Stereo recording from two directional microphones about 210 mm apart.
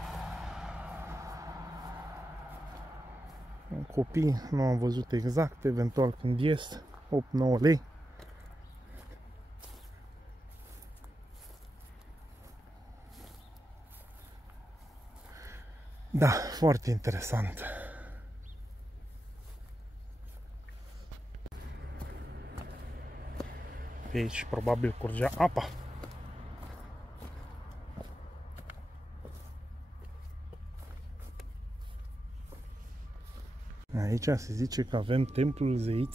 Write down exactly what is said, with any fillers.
Copii, nu am văzut exact, eventual când ies, opt nouă lei. Da, foarte interesant. Pe aici probabil curgea apa. Aici se zice că avem templul zeiț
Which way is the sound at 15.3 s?
15° right (ahead or behind).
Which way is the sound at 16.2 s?
15° right (ahead or behind).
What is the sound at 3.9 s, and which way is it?
Speech, 15° right (ahead or behind).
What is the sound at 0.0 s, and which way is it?
Vehicle, centre (ahead or behind).